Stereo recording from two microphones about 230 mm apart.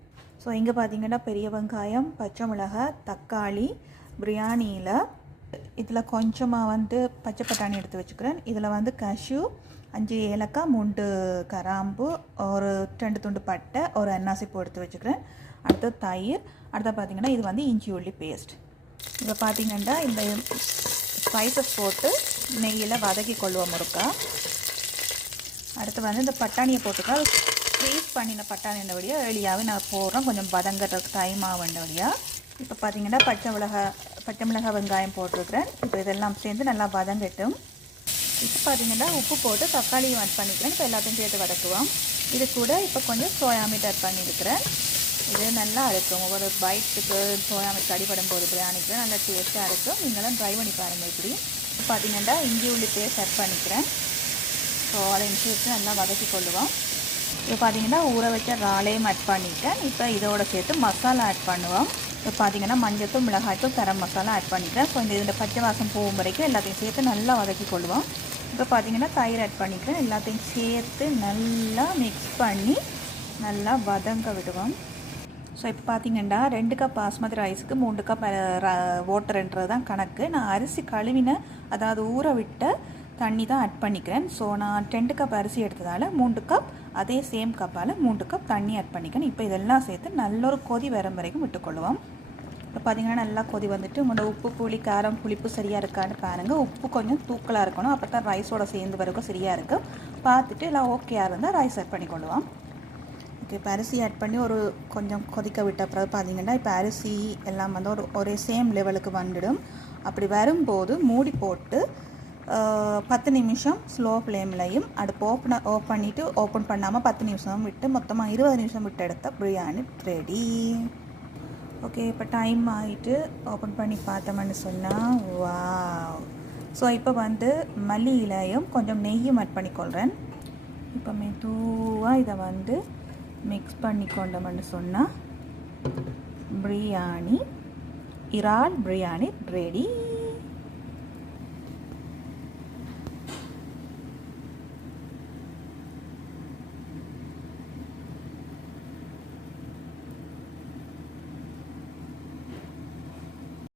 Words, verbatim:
So இங்கே பார்த்திங்கன்னா பெரிய வெங்காயம், பச்சை மிளகாய், தக்காளி, பிரியாணியில் இதில் கொஞ்சமாக வந்து பச்சை பட்டாணி எடுத்து வச்சுக்கிறேன். இதில் வந்து கஷ்யூ, அஞ்சு ஏலக்காய், மூன்று கராம்பு, ஒரு ரெண்டு துண்டு பட்டை, ஒரு அன்னாசிப்பூ எடுத்து வச்சுக்கிறேன். அடுத்து தயிர், அடுத்து பார்த்திங்கன்னா இது வந்து இஞ்சி உள்ளி பேஸ்ட். இப்போ பார்த்திங்கன்னா இந்த ஸ்பைசஸ் போட்டு நெய்யில் வதக்கி கொள்வோம் முறுக்கா. அடுத்து வந்து இந்த பட்டாணியை போட்டுக்கா. ஃப்ரீஸ் பண்ணின பட்டாணி வழியாக வெளியாகவே நான் போடுறோம், கொஞ்சம் வதங்கிறதுக்கு டைம் ஆக வேண்டியபடியாக. இப்போ பார்த்திங்கன்னா பச்சை மிளகாய் பச்சை மிளகாய் வெங்காயம் போட்டிருக்கிறேன். இப்போ இதெல்லாம் சேர்ந்து நல்லா வதங்கட்டும். இப்போ பார்த்திங்கன்னா உப்பு போட்டு தக்காளியும் ஆட் பண்ணிக்கிறேன். இப்போ எல்லாத்தையும் சேர்த்து வதக்குவோம். இது கூட இப்போ கொஞ்சம் சோயா மீட் ஆட் பண்ணியிருக்கிறேன். இது நல்லா இருக்கும். ஒவ்வொரு பைட்டுக்கு சோயா மீட் அடிப்படும் போது பிரியாணிக்கு நல்லா டேஸ்ட்டாக இருக்கும். நீங்களும் ட்ரை பண்ணி பாருங்கள். இப்படி பார்த்திங்கன்னா இஞ்சி உள்ளி பேஸ்ட் ஆட் பண்ணிக்கிறேன். ஸோ அதையும் சேர்த்து நல்லா வதக்கி கொள்ளுவோம். இப்போ பார்த்திங்கன்னா ஊற வச்ச இறாலையும் ஆட் பண்ணிவிட்டேன். இப்போ இதோட சேர்த்து மசாலா ஆட் பண்ணுவோம். இப்போ பார்த்திங்கன்னா மஞ்சத்தூள், மிளகாய்த்தூள், கரம் மசாலா ஆட் பண்ணிக்கிறேன். ஸோ இந்த இதில் பச்சை வாசம் போகும் வரைக்கும் எல்லாத்தையும் சேர்த்து நல்லா வதக்கி கொள்வோம். இப்போ பார்த்திங்கன்னா தயிர் ஆட் பண்ணிக்கிறேன். எல்லாத்தையும் சேர்த்து நல்லா மிக்ஸ் பண்ணி நல்லா வதங்க விடுவோம். ஸோ இப்போ பார்த்திங்கன்னா ரெண்டு கப் பாஸ்மதி ரைஸுக்கு மூன்று கப் வாட்டர்ன்றது தான் கணக்கு. நான் அரிசி கழுவின, அதாவது ஊற விட்ட தண்ணி தான் ஆட் பண்ணிக்கிறேன். ஸோ நான் ரெண்டு கப் அரிசி எடுத்ததால் மூன்று கப், அதே சேம் கப்பால் மூன்று கப் தண்ணி ஆட் பண்ணிக்கிறேன். இப்போ இதெல்லாம் சேர்த்து நல்ல ஒரு கொதி வரும் வரைக்கும் விட்டுக்கொள்ளுவோம். இப்போ பார்த்திங்கன்னா நல்லா கொதி வந்துட்டு உங்களோட உப்பு, புளி, காரம், புளிப்பு சரியாக இருக்கான்னு பாருங்கள். உப்பு கொஞ்சம் தூக்கலாக இருக்கணும், அப்போ தான் ரைஸோட சேர்ந்து வரைக்கும் சரியாக இருக்கும். பார்த்துட்டு எல்லாம் ஓகேயாக இருந்தால் ரைஸ் ஆட் பண்ணிக்கொள்ளுவோம். இப்போ அரிசி ஆட் பண்ணி ஒரு கொஞ்சம் கொதிக்க விட்ட அப்புறம் பார்த்திங்கன்னா இப்போ அரிசி எல்லாம் வந்து ஒரு ஒரே சேம் லெவலுக்கு வந்துடும். அப்படி வரும்போது மூடி போட்டு பத்து நிமிஷம் ஸ்லோ ஃப்ளேம்லையும் அடுப்பு ஓப்பன ஓப் பண்ணிவிட்டு ஓப்பன் பண்ணாமல் பத்து நிமிஷம் விட்டு மொத்தமாக இருபது நிமிஷம் விட்டு எடுத்த பிரியாணி ரெடி. ஓகே, இப்போ டைம் ஆகிட்டு ஓப்பன் பண்ணி பார்த்தோம்னு சொன்னால் வா. ஸோ இப்போ வந்து மல்லி இலையும் கொஞ்சம் நெய்யும் ஆட் பண்ணிக்கொள்கிறேன். இப்போ மெதுவாக இதை வந்து மிக்ஸ் பண்ணி கொண்டோம்னு சொன்னால் பிரியாணி, இறால் பிரியாணி ரெடி.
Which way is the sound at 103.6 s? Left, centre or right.
Centre.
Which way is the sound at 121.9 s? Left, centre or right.
Centre.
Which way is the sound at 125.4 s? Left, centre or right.
Centre.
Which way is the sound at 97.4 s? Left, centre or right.
Centre.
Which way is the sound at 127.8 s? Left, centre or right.
Centre.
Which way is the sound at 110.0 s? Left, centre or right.
Centre.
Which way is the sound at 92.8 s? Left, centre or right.
Centre.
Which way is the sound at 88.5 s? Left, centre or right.
Centre.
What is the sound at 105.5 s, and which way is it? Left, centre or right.
A woman's voice, centre.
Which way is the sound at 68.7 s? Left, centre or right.
Centre.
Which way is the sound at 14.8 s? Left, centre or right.
Centre.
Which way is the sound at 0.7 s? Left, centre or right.
Centre.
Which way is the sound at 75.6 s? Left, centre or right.
Centre.